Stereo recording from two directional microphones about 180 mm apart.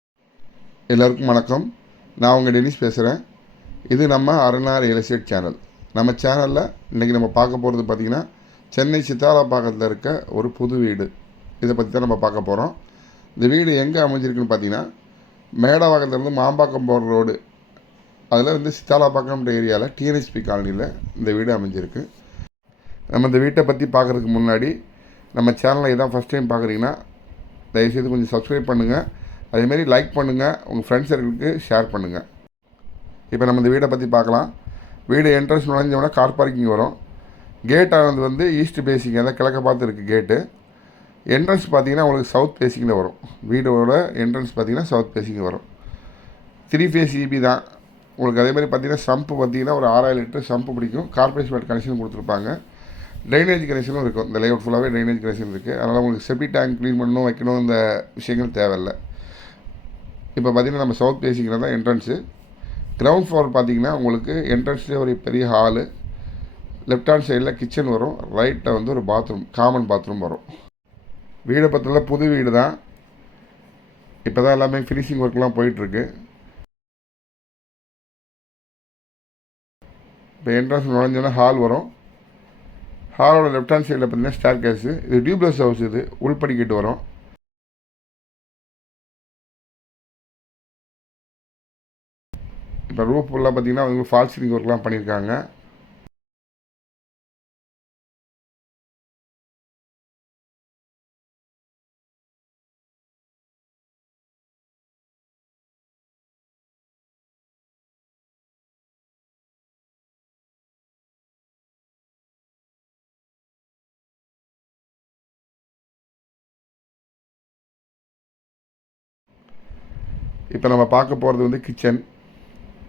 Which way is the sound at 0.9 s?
20° left (ahead or behind).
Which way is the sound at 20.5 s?
15° left (ahead or behind).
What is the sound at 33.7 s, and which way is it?
Speech, 10° left (ahead or behind).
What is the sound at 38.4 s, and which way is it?
Speech, 15° left (ahead or behind).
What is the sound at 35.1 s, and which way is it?
Speech, 15° left (ahead or behind).